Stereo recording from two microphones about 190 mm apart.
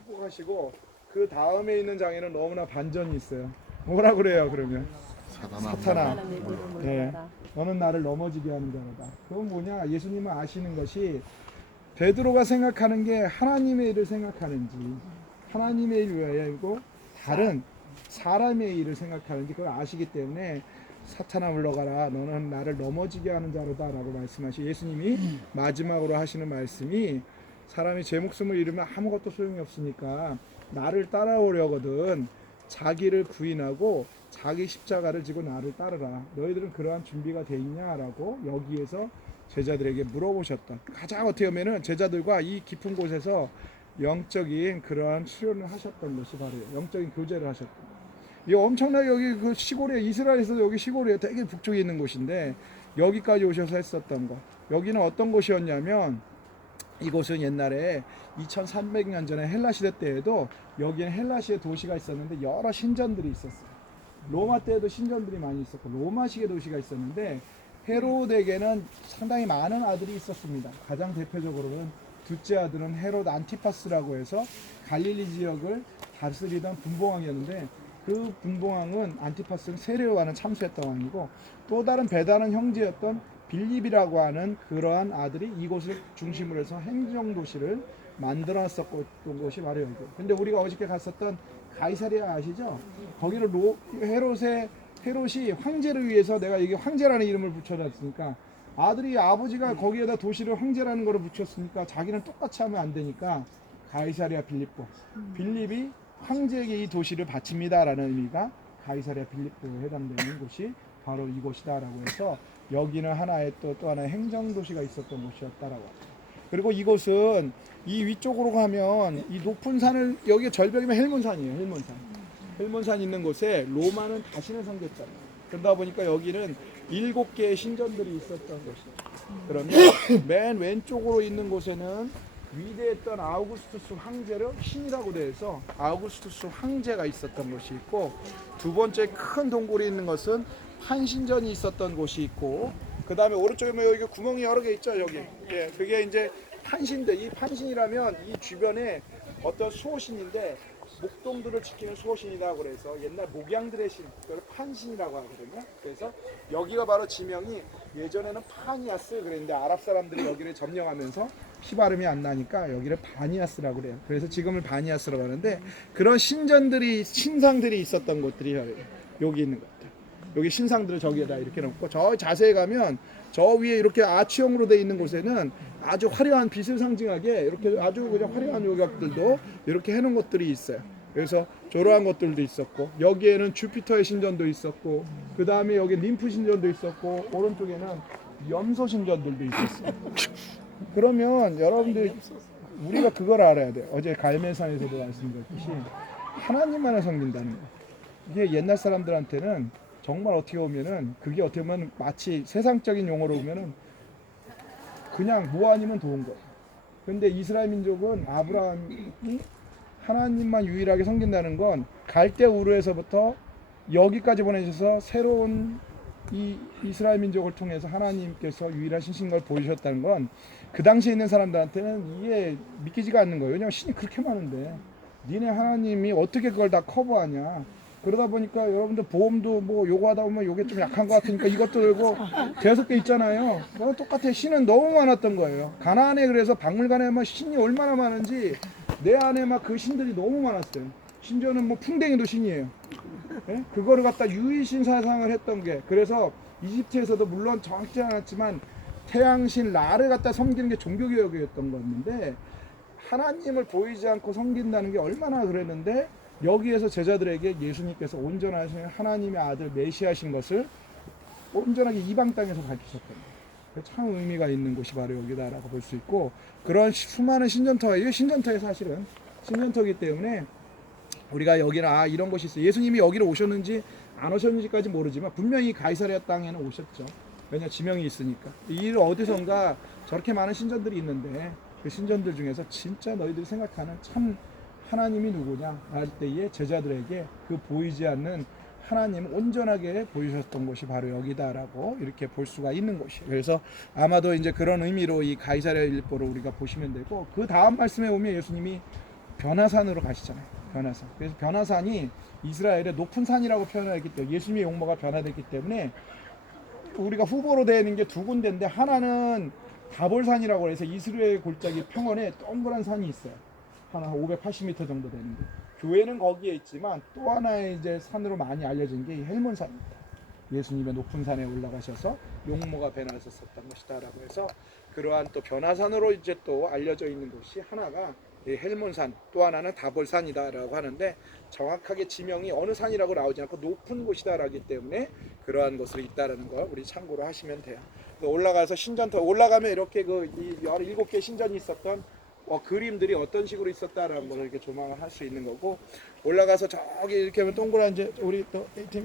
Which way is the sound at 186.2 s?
60° left (ahead or behind).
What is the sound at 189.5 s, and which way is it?
Speech, 10° left (ahead or behind).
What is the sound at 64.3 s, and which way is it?
Speech, 50° left (ahead or behind).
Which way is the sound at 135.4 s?
Centre (ahead or behind).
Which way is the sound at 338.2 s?
40° left (ahead or behind).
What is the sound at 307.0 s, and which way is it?
Speech, 50° left (ahead or behind).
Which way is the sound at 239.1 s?
45° left (ahead or behind).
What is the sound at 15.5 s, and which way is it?
Speech, 50° left (ahead or behind).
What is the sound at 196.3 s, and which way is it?
Speech, 55° left (ahead or behind).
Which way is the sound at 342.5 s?
55° left (ahead or behind).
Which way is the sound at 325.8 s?
60° left (ahead or behind).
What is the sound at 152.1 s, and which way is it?
A man's voice, 40° left (ahead or behind).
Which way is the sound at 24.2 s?
60° left (ahead or behind).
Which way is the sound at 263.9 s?
55° left (ahead or behind).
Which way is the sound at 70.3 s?
50° left (ahead or behind).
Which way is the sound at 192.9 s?
50° left (ahead or behind).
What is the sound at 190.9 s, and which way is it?
Speech, 45° left (ahead or behind).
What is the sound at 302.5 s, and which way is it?
Speech, 55° left (ahead or behind).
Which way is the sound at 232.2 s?
35° left (ahead or behind).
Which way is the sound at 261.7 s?
55° left (ahead or behind).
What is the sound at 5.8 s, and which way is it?
Speech, 55° left (ahead or behind).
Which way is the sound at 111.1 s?
45° left (ahead or behind).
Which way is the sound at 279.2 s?
60° left (ahead or behind).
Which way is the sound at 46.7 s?
55° left (ahead or behind).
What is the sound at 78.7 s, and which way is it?
Speech, 55° left (ahead or behind).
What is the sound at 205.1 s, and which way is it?
Speech, 55° left (ahead or behind).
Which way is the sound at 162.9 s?
60° left (ahead or behind).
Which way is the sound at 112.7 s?
45° left (ahead or behind).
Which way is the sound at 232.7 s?
60° left (ahead or behind).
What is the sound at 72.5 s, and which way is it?
Speech, 60° left (ahead or behind).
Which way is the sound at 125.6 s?
35° left (ahead or behind).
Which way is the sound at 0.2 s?
55° left (ahead or behind).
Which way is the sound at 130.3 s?
40° left (ahead or behind).